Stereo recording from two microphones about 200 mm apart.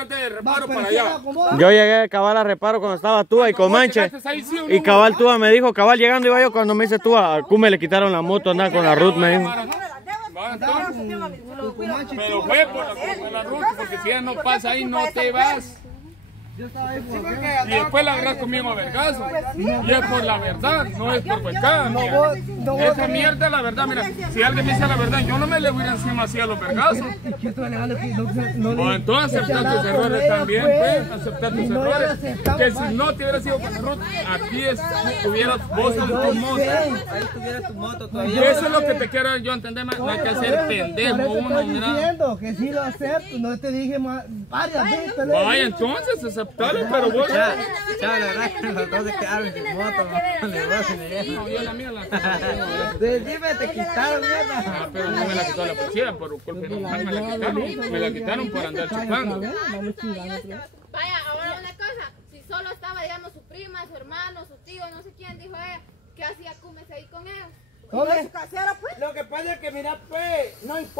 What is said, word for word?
de reparo para allá. Yo llegué cabal a reparo cuando estaba Túa y Comanche. Y cabal Túa me dijo, cabal llegando iba yo cuando me dice Túa, a Cume le quitaron la moto, andaba con la Ruth, me dijo. Pero fue por la Ruth, porque si ella no pasa ahí no te vas. Y después la agarras conmigo a vergazo. Y es por la verdad, no es por pecado. Esa mierda es la verdad. Mira, si alguien me dice la verdad, yo no me le voy encima así a los vergazos. Bueno, entonces aceptar tus errores también, pues, aceptar tus errores. Que si no te hubiera sido con Ruth, aquí estuvieras vos en tu moto. Ahí estuviera tu moto todavía. Eso es lo que te quiero yo entender, no hay que hacer pendejo uno, mira. diciendo que sí lo acepto, no te dije más, varias veces. Vaya, entonces aceptarlo, pero vos... Ya, ya, la verdad que los dos se quedaron sin moto, no, yo la mía la dime, te quitaron, mierda. Ah, pero no me la quitó la policía, por culpa de me la quitaron, me la quitaron por andar chupando. Vaya, ahora una cosa, si solo estaba, digamos, su prima, su hermano, su tío, no sé quién, dijo ella, ¿qué hacía Cumes ahí con ellos? ¿Cómo? Lo que pasa es que, mira, pues, no importa.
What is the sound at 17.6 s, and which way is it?
Speech, 10° right (ahead or behind).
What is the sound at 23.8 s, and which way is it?
Speech, 20° left (ahead or behind).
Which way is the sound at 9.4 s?
10° right (ahead or behind).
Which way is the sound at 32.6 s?
15° left (ahead or behind).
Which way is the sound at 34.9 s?
50° left (ahead or behind).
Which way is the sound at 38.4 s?
10° left (ahead or behind).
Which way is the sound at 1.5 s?
5° right (ahead or behind).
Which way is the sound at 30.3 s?
10° left (ahead or behind).